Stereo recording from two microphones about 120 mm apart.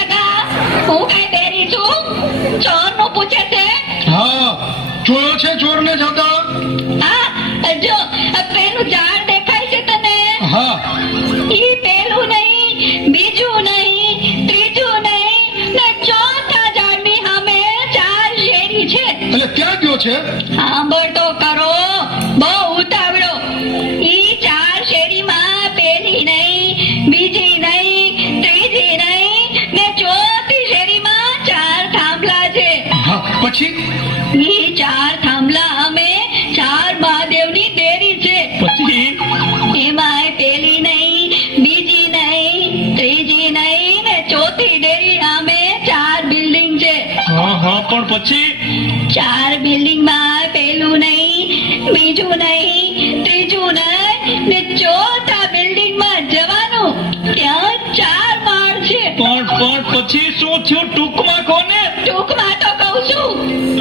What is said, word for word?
હું કઈ બેરી છું? ચોર નું પૂછે છે. હા, જોયો છે ચોર ને જતા? હા, જો પેલું ઝાડ દેખાય છે તને? હા. ઈ પેલું નહીં, બીજું નહીં, ત્રીજું નહીં, ને ચોથા ઝાડની સામે ચાર શેરી છે. એટલે ક્યાં ગયો છે? સાંભળ તો કરો, બહુ ઉતાવળો. ઈ ચાર શેરીમાં પેલી નહીં, બીજી નહીં, ત્રીજી નહીં, ને ચોથી શેરીમાં ચાર થાંભલા છે. પછી ઈ ચાર થાંભલા અમે ચાર મહાદેવની દેરી છે. પછી એમાં પેલી નહીં, બીજી નહીં, ત્રીજી નહીં, ને ચોથી દેરી અમે ચાર બિલ્ડિંગ છે. હા હા, પણ પછી ચાર બિલ્ડિંગ માં પેલું નહીં, બીજું નહીં, ત્રીજું નહીં, ને ચોથા બિલ્ડિંગ માં જવાનું. ત્યાં ચાર માળ છે. પણ પણ પછી શું થયું? ટૂંકમાં કોને? ટૂંકમાં તો કહું છું.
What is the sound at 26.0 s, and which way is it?
Music, 50° left (ahead or behind).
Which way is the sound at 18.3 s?
45° left (ahead or behind).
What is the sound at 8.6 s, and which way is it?
Music, 50° left (ahead or behind).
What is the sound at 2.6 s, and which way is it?
Speech, centre (ahead or behind).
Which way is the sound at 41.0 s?
50° left (ahead or behind).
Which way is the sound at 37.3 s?
50° left (ahead or behind).